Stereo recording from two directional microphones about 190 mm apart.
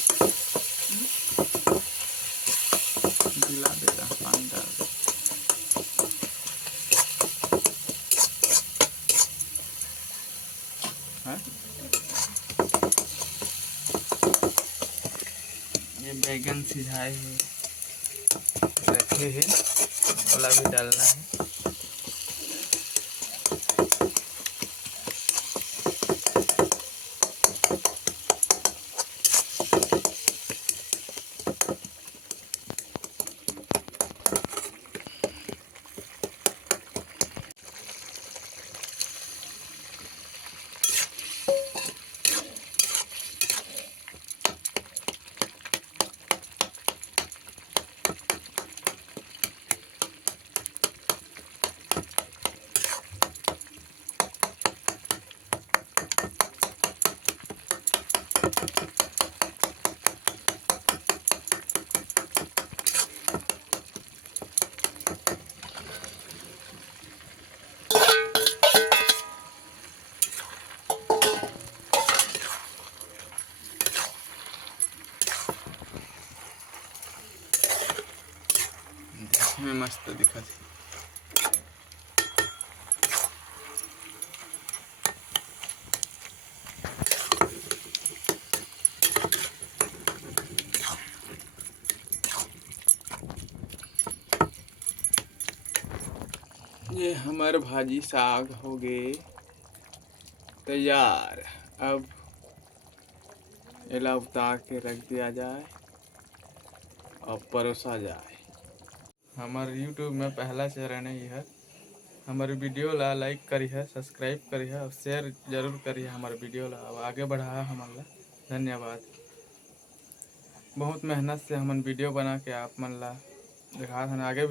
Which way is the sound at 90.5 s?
20° right (ahead or behind).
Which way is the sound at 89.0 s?
30° right (ahead or behind).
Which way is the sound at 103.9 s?
35° left (ahead or behind).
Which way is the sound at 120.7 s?
Centre (ahead or behind).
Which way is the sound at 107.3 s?
30° left (ahead or behind).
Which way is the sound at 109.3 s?
Centre (ahead or behind).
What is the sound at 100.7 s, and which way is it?
Speech, 35° left (ahead or behind).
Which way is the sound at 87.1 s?
30° right (ahead or behind).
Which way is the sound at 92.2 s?
15° right (ahead or behind).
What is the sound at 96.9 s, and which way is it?
Speech, 30° left (ahead or behind).